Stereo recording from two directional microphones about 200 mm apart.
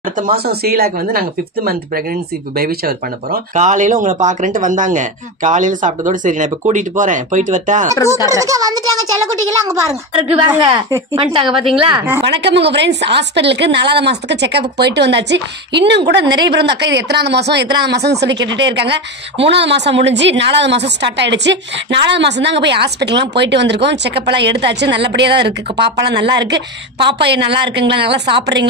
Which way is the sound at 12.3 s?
60° right (ahead or behind).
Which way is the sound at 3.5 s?
40° right (ahead or behind).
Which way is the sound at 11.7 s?
5° right (ahead or behind).